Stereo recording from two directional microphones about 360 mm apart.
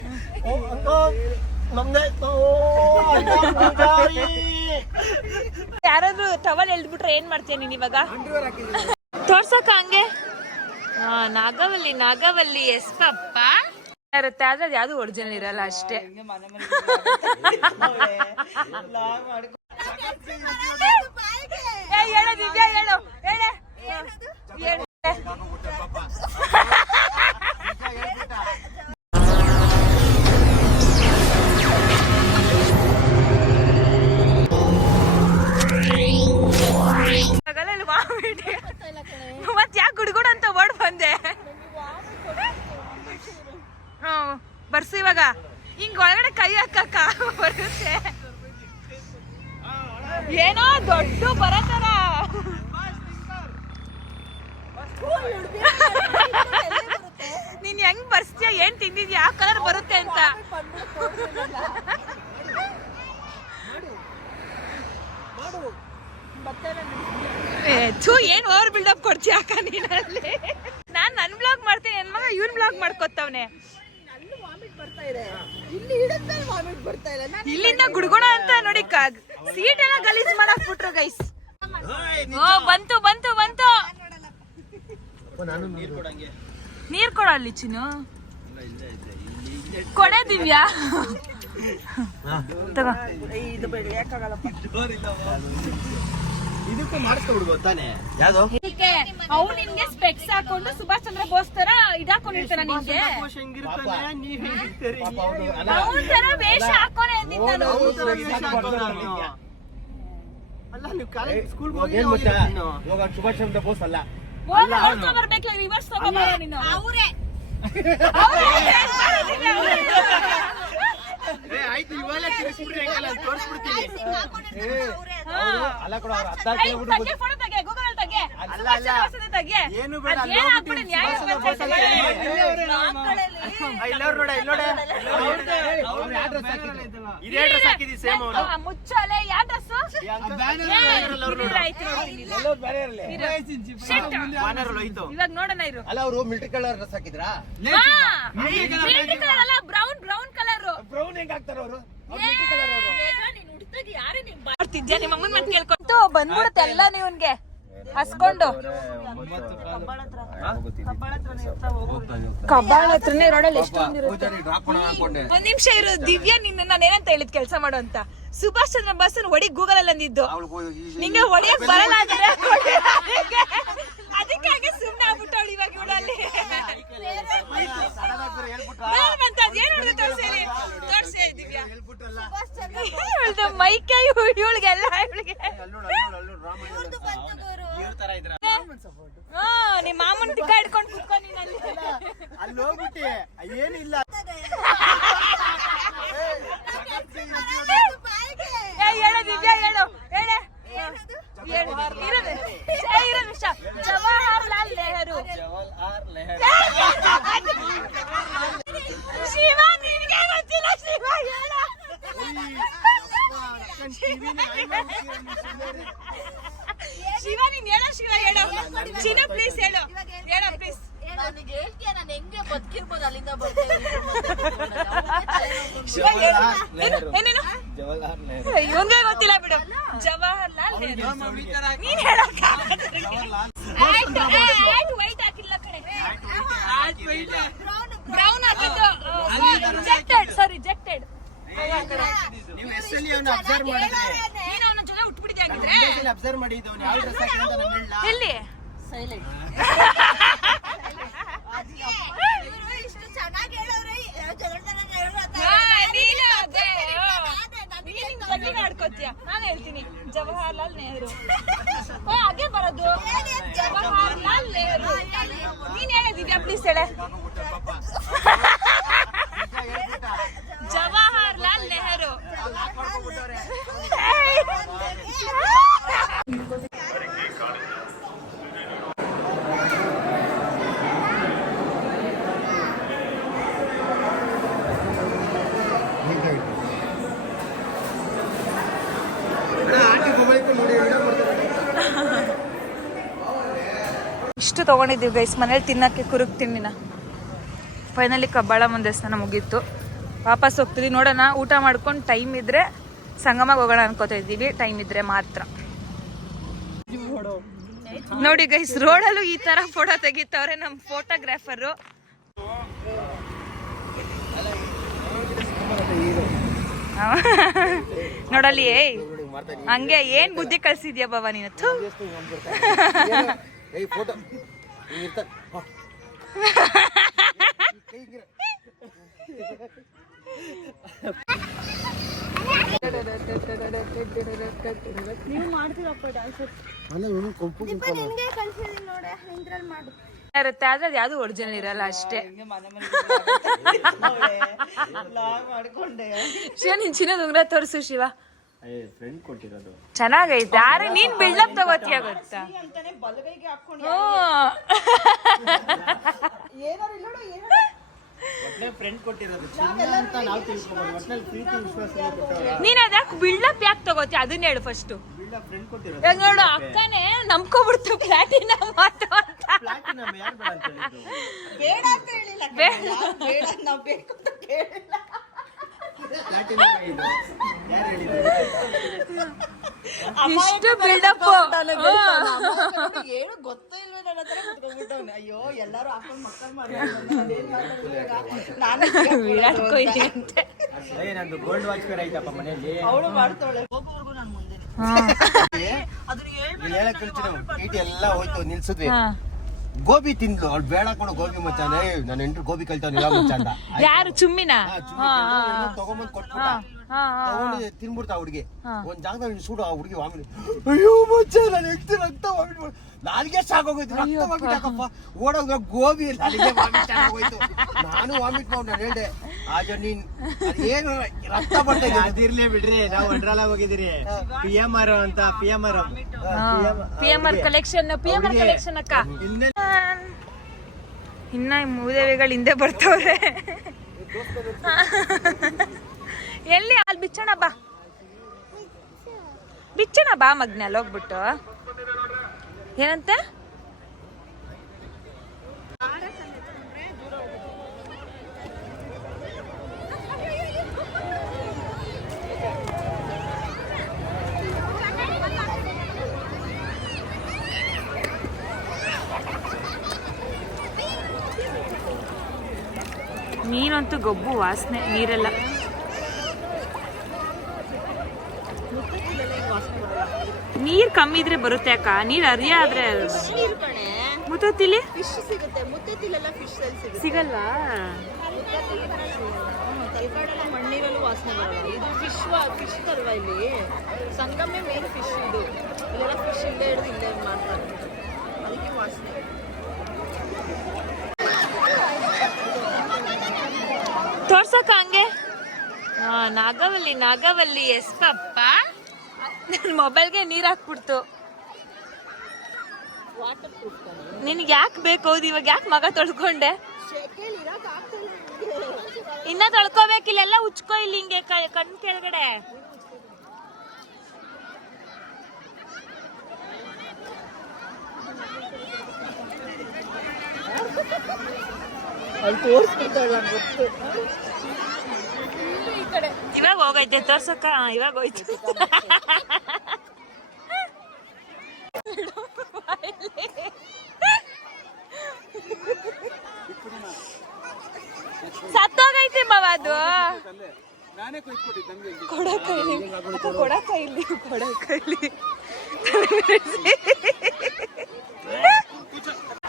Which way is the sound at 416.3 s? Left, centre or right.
Centre.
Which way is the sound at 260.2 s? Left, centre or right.
Centre.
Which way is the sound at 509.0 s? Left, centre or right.
Centre.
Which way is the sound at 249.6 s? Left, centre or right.
Centre.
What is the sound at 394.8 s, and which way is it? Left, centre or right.
Speech, centre.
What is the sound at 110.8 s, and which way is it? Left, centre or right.
Speech, centre.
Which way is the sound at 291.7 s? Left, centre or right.
Centre.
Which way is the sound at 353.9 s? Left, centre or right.
Centre.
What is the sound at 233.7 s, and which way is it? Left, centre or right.
Vehicle, centre.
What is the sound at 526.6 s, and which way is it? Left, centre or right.
Speech, centre.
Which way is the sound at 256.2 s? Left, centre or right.
Right.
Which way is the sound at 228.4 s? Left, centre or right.
Centre.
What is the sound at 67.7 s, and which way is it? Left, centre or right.
Speech, centre.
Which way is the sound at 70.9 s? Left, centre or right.
Centre.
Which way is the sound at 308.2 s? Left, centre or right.
Centre.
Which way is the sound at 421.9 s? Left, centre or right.
Centre.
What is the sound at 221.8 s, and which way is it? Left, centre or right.
Vehicle, left.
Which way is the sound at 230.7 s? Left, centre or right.
Right.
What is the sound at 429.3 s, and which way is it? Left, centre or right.
A man's voice, right.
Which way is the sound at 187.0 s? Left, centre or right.
Right.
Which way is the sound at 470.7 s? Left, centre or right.
Centre.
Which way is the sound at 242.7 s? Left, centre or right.
Right.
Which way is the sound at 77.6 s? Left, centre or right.
Centre.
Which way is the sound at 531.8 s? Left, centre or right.
Centre.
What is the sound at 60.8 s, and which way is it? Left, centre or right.
Speech, centre.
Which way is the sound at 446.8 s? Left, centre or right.
Centre.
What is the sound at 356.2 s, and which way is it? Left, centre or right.
Chuckle, centre.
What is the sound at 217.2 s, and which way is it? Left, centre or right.
Vehicle, right.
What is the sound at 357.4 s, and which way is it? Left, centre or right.
A woman's voice, left.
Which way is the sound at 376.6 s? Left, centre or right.
Centre.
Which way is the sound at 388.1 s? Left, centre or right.
Left.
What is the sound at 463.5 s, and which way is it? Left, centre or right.
A woman's voice, centre.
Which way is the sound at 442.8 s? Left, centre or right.
Centre.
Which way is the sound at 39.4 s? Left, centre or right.
Centre.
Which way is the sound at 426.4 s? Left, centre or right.
Centre.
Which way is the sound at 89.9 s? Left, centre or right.
Centre.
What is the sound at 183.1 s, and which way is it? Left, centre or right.
A woman's voice, centre.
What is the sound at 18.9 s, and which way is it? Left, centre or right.
Speech, centre.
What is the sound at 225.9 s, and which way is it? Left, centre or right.
Speech, right.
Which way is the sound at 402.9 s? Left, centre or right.
Centre.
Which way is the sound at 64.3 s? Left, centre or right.
Right.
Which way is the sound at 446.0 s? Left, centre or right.
Centre.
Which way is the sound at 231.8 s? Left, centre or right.
Centre.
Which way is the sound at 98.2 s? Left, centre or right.
Centre.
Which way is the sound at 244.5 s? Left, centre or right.
Right.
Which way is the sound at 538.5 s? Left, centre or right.
Centre.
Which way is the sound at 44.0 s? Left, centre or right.
Centre.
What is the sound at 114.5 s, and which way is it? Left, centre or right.
Speech, centre.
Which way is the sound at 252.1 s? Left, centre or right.
Centre.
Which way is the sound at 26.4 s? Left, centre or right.
Centre.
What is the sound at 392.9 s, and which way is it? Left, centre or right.
Speech, centre.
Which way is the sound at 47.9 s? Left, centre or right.
Centre.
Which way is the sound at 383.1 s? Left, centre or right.
Centre.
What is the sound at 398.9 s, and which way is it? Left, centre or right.
A man's voice, centre.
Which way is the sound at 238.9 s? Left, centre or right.
Right.